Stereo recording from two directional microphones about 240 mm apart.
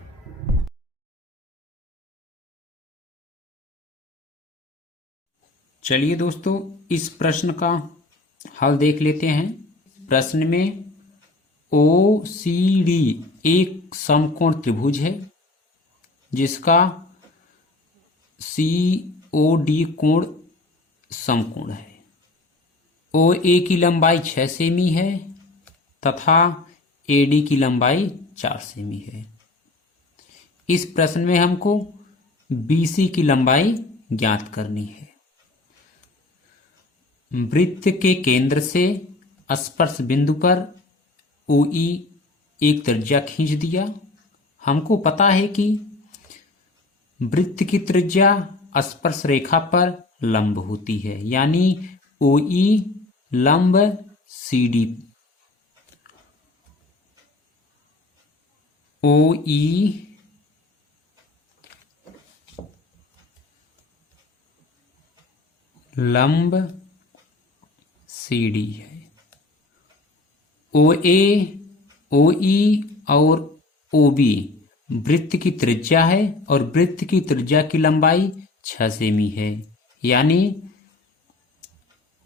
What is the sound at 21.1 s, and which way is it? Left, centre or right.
Speech, left.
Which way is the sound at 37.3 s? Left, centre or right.
Left.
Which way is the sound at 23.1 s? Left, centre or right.
Left.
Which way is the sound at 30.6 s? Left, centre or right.
Left.